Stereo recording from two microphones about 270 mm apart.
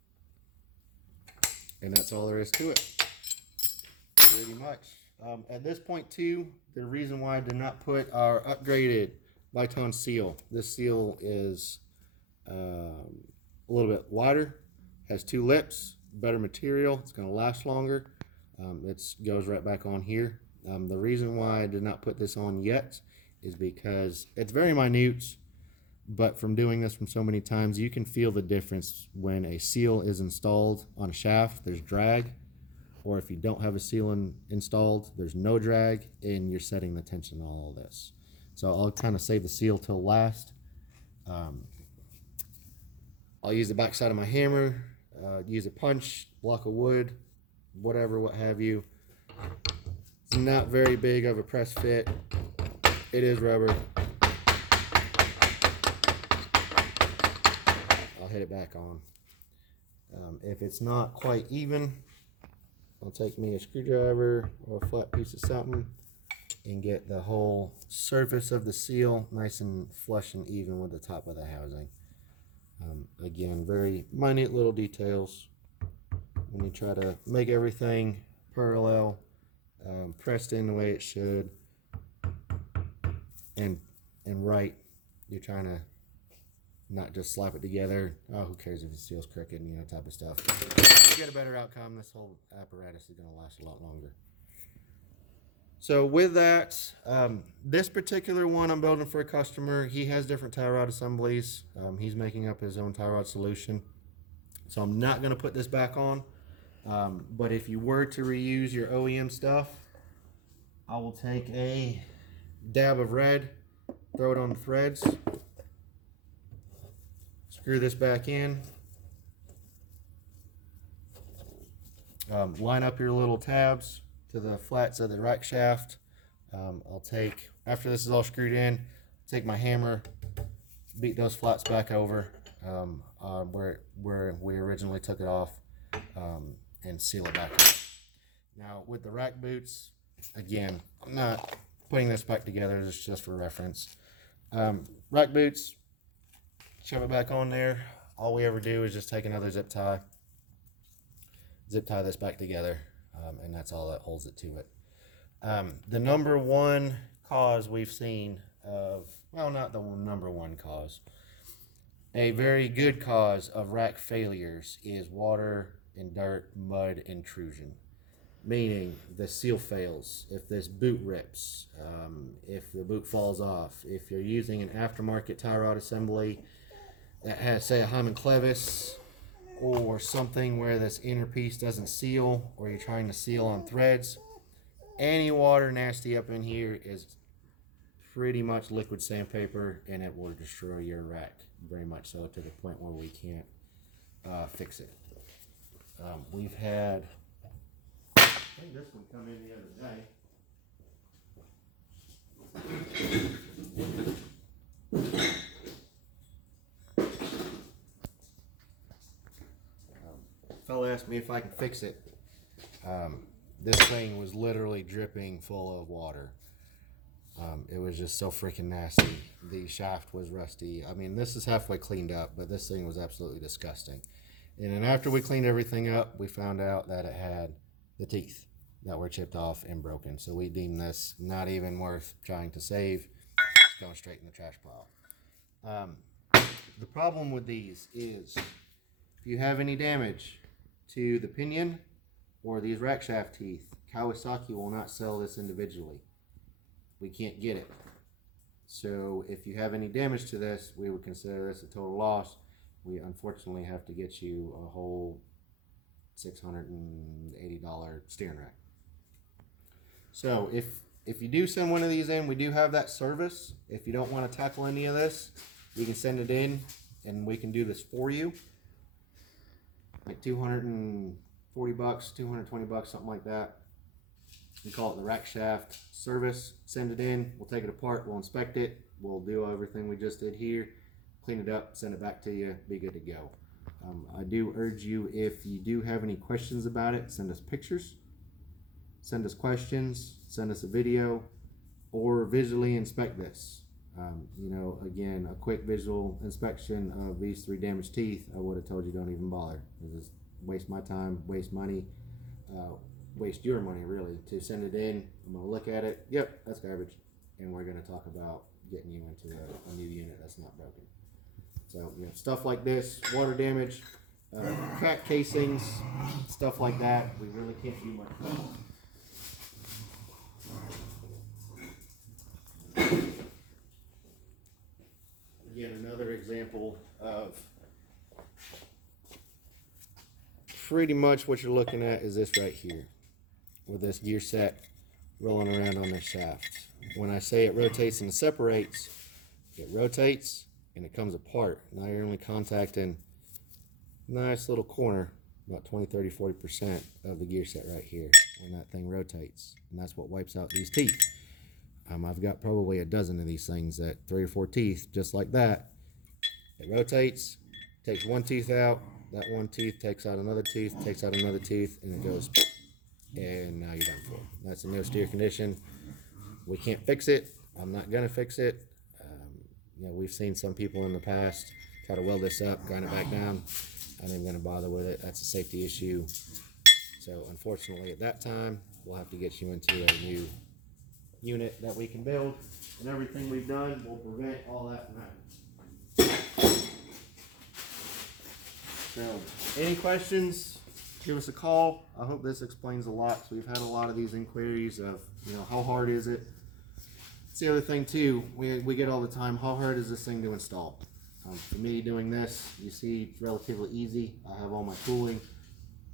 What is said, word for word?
And that's all there is to it, pretty much. Um, at this point too, the reason why I did not put our upgraded Viton seal. This seal is um, a little bit wider, has two lips, better material, it's going to last longer. Um, it goes right back on here. Um, the reason why I did not put this on yet is because it's very minute, but from doing this from so many times, you can feel the difference when a seal is installed on a shaft. There's drag, or if you don't have a seal in, installed, there's no drag, and you're setting the tension on all this. So I'll kind of save the seal till last. Um, I'll use the back side of my hammer, uh, use a punch, block of wood, whatever, what have you. It's not very big of a press fit. It is rubber. I'll hit it back on. Um, if it's not quite even, I'll take me a screwdriver or a flat piece of something and get the whole surface of the seal nice and flush and even with the top of the housing. Um, again, very minute little details. When you try to make everything parallel, um, pressed in the way it should, and and right, you're trying to not just slap it together. Oh, who cares if the seal's crooked, you know, type of stuff. To get a better outcome, this whole apparatus is going to last a lot longer. So with that, um, this particular one I'm building for a customer. He has different tie rod assemblies. Um, he's making up his own tie rod solution. So I'm not going to put this back on. Um, but if you were to reuse your O E M stuff, I will take a dab of red, throw it on the threads, screw this back in, um, line up your little tabs to the flats of the rack shaft. Um, I'll take, after this is all screwed in, take my hammer, beat those flats back over um, uh, where, where we originally took it off, um, and seal it back up. Now with the rack boots, again, I'm not putting this back together, this is just for reference. Um, rack boots, shove it back on there. All we ever do is just take another zip tie, zip tie this back together, um, and that's all that holds it to it. Um, the number one cause we've seen of, well, not the number one cause, a very good cause of rack failures is water and dirt, mud intrusion. Meaning the seal fails, if this boot rips, um, if the boot falls off, if you're using an aftermarket tie rod assembly that has, say, a Hyman clevis or something where this inner piece doesn't seal, or you're trying to seal on threads, any water nasty up in here is pretty much liquid sandpaper, and it will destroy your rack, very much so, to the point where we can't uh, fix it. Um, we've had, I think this one come in the other day. Fella asked me if I can fix it. Um, this thing was literally dripping full of water. Um, it was just so freaking nasty. The shaft was rusty. I mean, this is halfway cleaned up, but this thing was absolutely disgusting. And then after we cleaned everything up, we found out that it had the teeth that were chipped off and broken. So we deemed this not even worth trying to save. It's going straight in the trash pile. Um, the problem with these is if you have any damage to the pinion or these rack shaft teeth, Kawasaki will not sell this individually. We can't get it. So if you have any damage to this, we would consider this a total loss. We unfortunately have to get you a whole six hundred eighty dollar steering rack. So if if you do send one of these in, we do have that service. If you don't want to tackle any of this, you can send it in and we can do this for you. Like two hundred forty bucks, two hundred twenty bucks, something like that. We call it the rack shaft service. Send it in, we'll take it apart, we'll inspect it, we'll do everything we just did here, clean it up, send it back to you, be good to go. Um, I do urge you, if you do have any questions about it, send us pictures, send us questions, send us a video, or visually inspect this. Um, you know, again, a quick visual inspection of these three damaged teeth, I would have told you don't even bother. Just waste my time, waste money, uh, waste your money really to send it in. I'm going to look at it. Yep, that's garbage. And we're going to talk about getting you into a, a new unit that's not broken. So, you know, stuff like this, water damage, uh, crack casings, stuff like that, we really can't do much about. Again, another example of pretty much what you're looking at is this right here, with this gear set rolling around on this shaft. When I say it rotates and separates, it rotates and it comes apart. Now you're only contacting a nice little corner, about twenty, thirty, forty percent of the gear set right here when that thing rotates. And that's what wipes out these teeth. Um, I've got probably a dozen of these things that three or four teeth, just like that. It rotates, takes one tooth out, that one tooth takes out another tooth, takes out another tooth, and it goes, and now you're done for. That's a no steer condition. We can't fix it. I'm not gonna fix it. Um, you know, we've seen some people in the past try to weld this up, grind it back down. I'm not even gonna bother with it. That's a safety issue. So unfortunately, at that time, we'll have to get you into a new unit that we can build, and everything we've done will prevent all that from happening. So, any questions, give us a call. I hope this explains a lot. So we've had a lot of these inquiries of, you know, how hard is it? That's the other thing too, we, we get all the time, how hard is this thing to install? Um, for me doing this, you see it's relatively easy. I have all my tooling.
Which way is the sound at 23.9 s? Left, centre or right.
Left.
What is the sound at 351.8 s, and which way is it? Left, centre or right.
Speech, left.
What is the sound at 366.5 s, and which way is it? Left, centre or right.
Speech, left.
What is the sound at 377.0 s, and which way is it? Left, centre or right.
Speech, left.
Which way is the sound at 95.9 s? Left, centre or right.
Left.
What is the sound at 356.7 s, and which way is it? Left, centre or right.
Speech, left.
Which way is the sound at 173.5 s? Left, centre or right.
Left.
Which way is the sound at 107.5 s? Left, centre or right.
Left.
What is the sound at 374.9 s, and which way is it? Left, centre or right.
Speech, left.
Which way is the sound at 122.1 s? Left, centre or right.
Left.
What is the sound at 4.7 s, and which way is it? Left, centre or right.
Speech, left.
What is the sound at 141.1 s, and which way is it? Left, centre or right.
Speech, left.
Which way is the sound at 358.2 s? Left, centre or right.
Left.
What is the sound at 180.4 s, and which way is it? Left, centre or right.
Speech, left.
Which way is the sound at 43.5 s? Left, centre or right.
Left.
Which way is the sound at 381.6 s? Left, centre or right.
Left.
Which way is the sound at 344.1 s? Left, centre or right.
Left.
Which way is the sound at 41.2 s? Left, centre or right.
Left.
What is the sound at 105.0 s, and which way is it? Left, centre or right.
Speech, left.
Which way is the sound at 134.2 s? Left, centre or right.
Left.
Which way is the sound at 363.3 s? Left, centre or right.
Left.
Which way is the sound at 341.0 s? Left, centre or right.
Left.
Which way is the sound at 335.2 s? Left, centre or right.
Left.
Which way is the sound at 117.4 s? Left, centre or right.
Left.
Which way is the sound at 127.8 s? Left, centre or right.
Left.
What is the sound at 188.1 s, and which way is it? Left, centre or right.
Speech, left.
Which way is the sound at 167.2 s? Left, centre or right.
Left.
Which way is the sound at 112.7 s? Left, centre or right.
Left.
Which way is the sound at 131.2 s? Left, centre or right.
Left.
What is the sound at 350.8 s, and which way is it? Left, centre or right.
Clink, left.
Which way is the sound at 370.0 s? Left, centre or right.
Left.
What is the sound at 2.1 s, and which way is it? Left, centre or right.
Speech, left.